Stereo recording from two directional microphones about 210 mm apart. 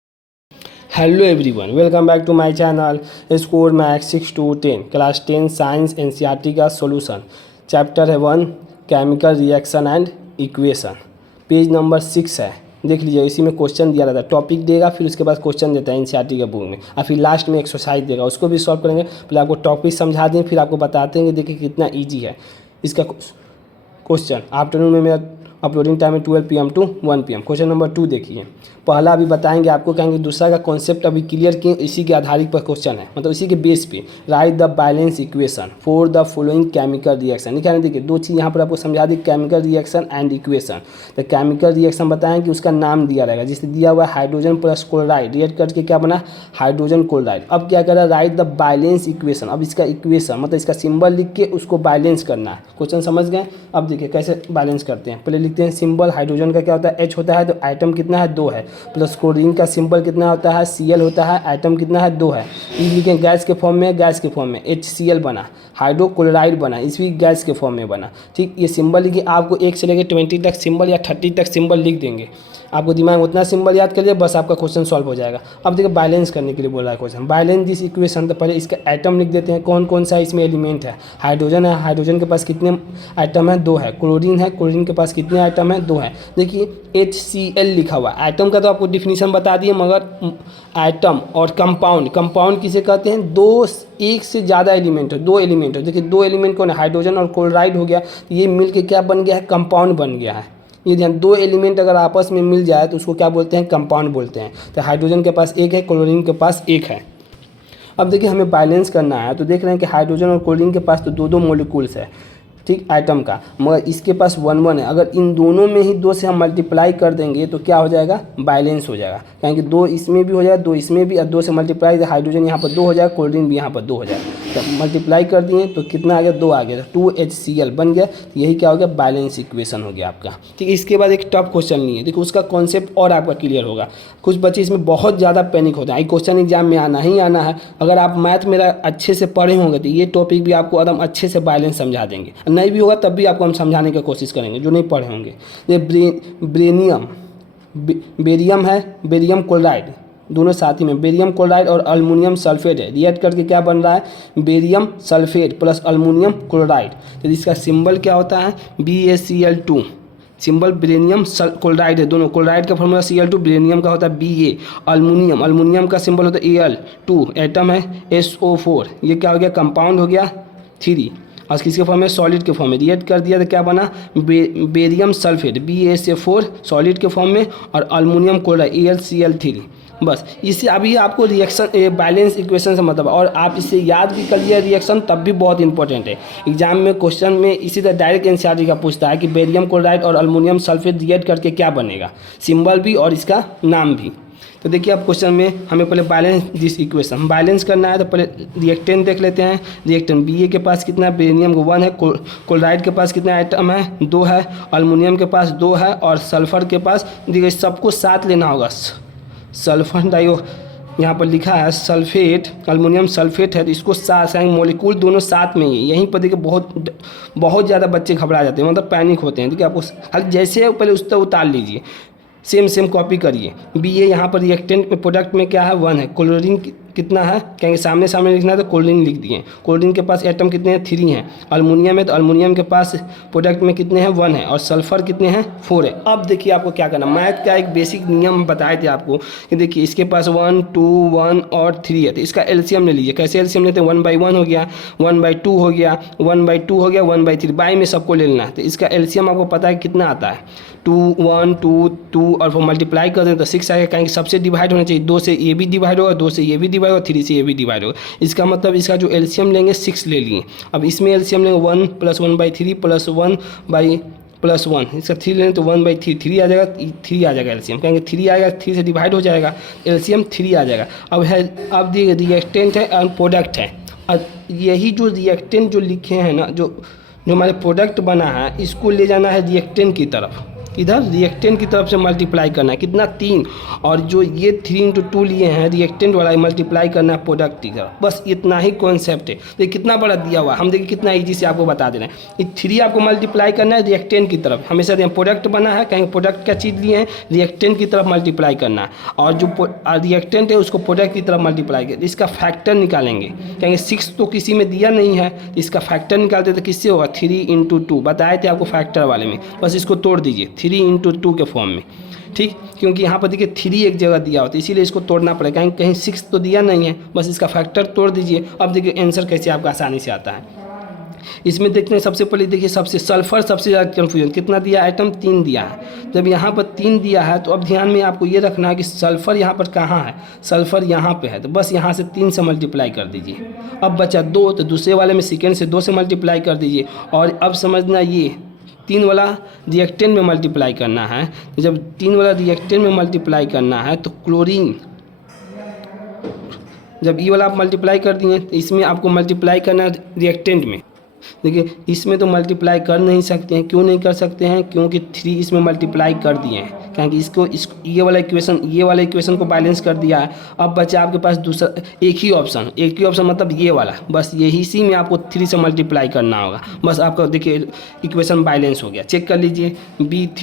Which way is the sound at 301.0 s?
45° left (ahead or behind).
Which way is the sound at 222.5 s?
45° left (ahead or behind).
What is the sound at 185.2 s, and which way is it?
A man's voice, 30° left (ahead or behind).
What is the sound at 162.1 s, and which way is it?
Speech, 50° left (ahead or behind).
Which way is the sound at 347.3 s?
50° left (ahead or behind).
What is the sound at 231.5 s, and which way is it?
A man's voice, 45° left (ahead or behind).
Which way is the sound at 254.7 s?
55° left (ahead or behind).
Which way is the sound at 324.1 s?
45° left (ahead or behind).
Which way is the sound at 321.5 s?
45° left (ahead or behind).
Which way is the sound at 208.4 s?
45° left (ahead or behind).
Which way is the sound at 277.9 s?
40° left (ahead or behind).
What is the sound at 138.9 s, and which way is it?
A man's voice, 25° left (ahead or behind).